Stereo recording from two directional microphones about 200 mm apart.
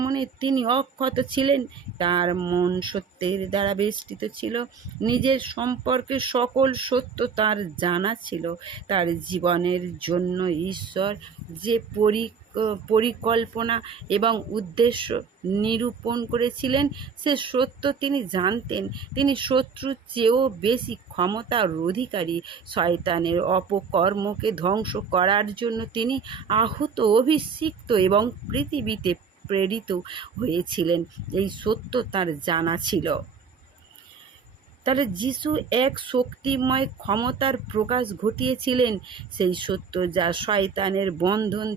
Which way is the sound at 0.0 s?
20° right (ahead or behind).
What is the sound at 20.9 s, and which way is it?
Speech, 20° right (ahead or behind).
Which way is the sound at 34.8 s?
25° right (ahead or behind).